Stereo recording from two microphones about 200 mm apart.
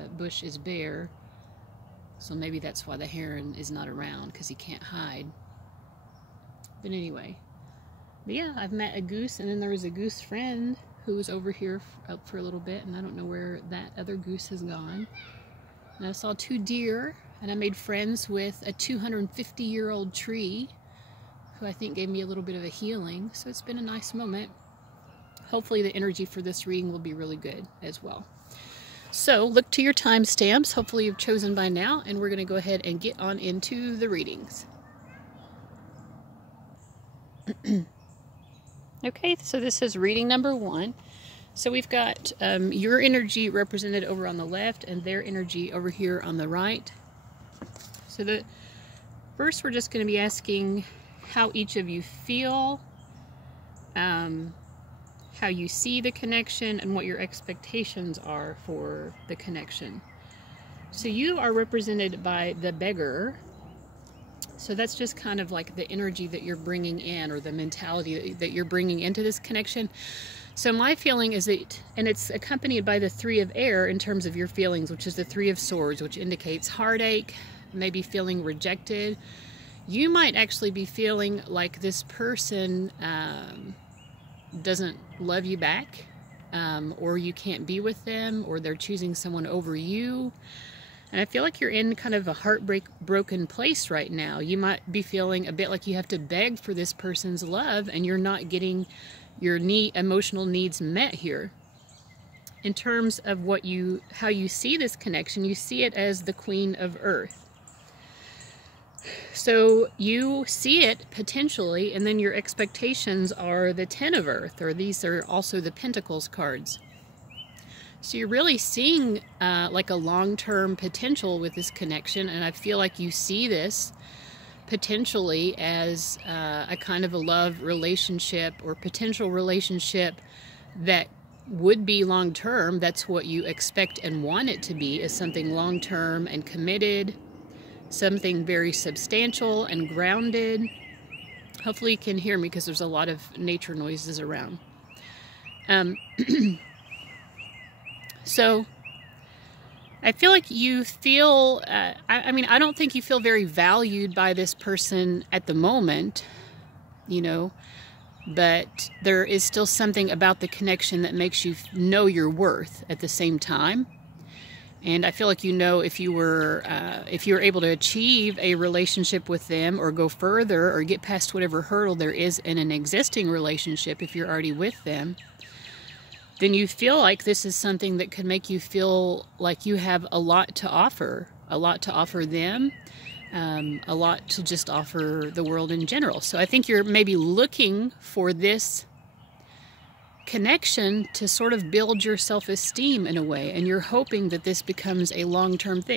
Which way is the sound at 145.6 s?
55° right (ahead or behind).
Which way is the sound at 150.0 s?
55° right (ahead or behind).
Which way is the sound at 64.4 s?
45° right (ahead or behind).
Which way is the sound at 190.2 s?
60° right (ahead or behind).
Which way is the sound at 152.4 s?
60° right (ahead or behind).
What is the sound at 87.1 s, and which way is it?
Speech, 60° right (ahead or behind).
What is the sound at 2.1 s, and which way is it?
Speech, 55° right (ahead or behind).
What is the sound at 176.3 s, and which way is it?
Speech, 55° right (ahead or behind).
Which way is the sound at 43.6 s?
55° right (ahead or behind).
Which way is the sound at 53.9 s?
50° right (ahead or behind).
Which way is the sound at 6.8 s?
55° right (ahead or behind).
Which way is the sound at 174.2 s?
55° right (ahead or behind).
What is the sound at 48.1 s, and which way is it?
Speech, 45° right (ahead or behind).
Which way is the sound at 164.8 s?
60° right (ahead or behind).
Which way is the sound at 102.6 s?
55° right (ahead or behind).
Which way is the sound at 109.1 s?
50° right (ahead or behind).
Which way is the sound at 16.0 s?
55° right (ahead or behind).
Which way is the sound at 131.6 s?
55° right (ahead or behind).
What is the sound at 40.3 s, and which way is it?
Speech, 25° right (ahead or behind).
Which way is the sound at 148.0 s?
55° right (ahead or behind).